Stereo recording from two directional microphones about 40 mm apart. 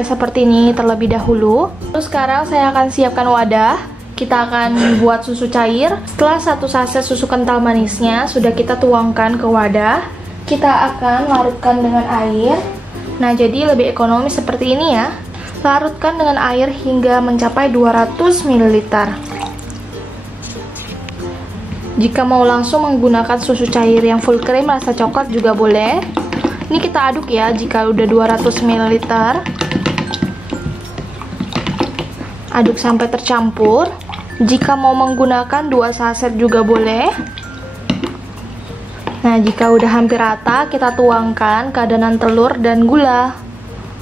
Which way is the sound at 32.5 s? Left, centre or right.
Right.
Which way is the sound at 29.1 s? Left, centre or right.
Right.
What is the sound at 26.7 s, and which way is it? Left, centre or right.
A woman's voice, right.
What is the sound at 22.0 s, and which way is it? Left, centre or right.
A woman's voice, right.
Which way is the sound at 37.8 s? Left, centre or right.
Centre.